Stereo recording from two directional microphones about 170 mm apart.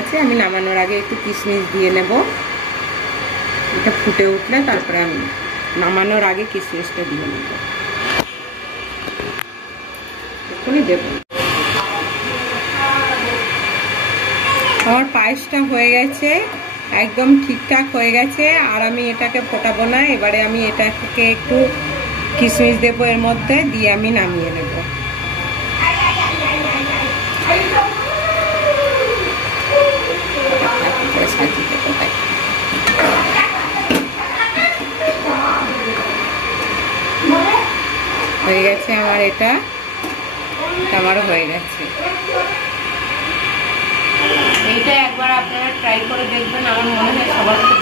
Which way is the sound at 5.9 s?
45° right (ahead or behind).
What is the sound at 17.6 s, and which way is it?
A woman's voice, 55° right (ahead or behind).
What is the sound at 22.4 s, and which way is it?
Speech, 50° right (ahead or behind).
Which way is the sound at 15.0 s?
55° right (ahead or behind).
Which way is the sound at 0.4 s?
55° right (ahead or behind).